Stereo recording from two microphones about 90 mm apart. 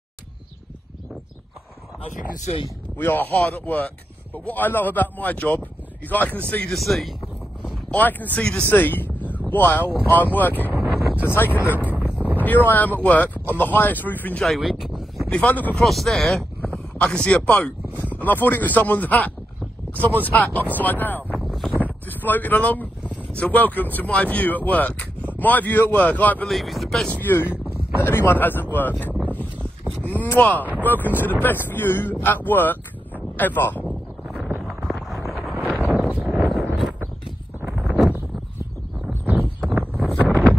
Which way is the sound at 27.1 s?
20° left (ahead or behind).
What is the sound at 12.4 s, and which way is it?
Speech, 20° left (ahead or behind).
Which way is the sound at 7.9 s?
20° left (ahead or behind).